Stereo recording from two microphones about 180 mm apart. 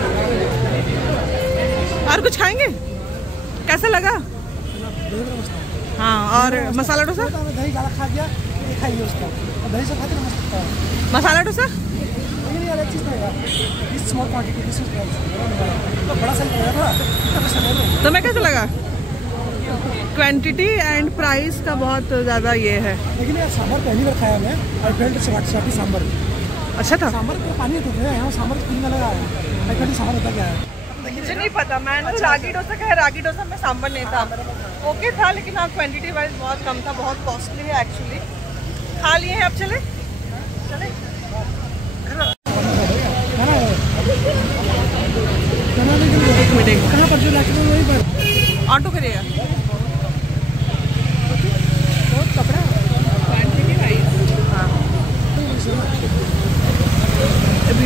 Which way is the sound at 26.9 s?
10° left (ahead or behind).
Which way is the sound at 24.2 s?
45° right (ahead or behind).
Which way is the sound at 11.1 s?
5° left (ahead or behind).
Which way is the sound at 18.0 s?
5° left (ahead or behind).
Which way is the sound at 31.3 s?
5° left (ahead or behind).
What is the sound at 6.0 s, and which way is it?
Speech, 5° left (ahead or behind).